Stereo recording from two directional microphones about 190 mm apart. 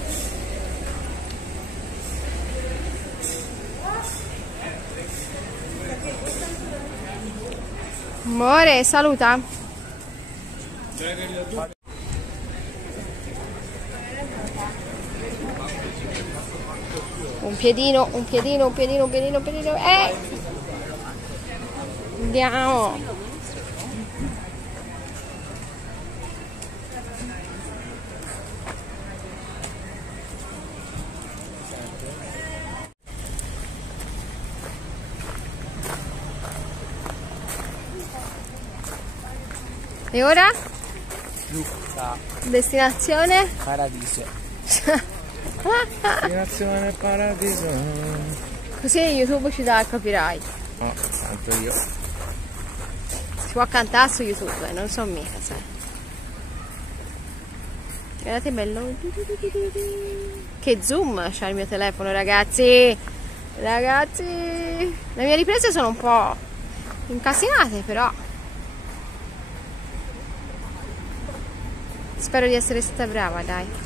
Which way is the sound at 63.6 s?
5° right (ahead or behind).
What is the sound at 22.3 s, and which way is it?
A child's voice, 5° right (ahead or behind).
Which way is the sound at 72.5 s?
Centre (ahead or behind).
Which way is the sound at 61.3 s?
Centre (ahead or behind).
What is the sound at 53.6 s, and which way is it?
Speech, centre (ahead or behind).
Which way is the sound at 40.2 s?
Centre (ahead or behind).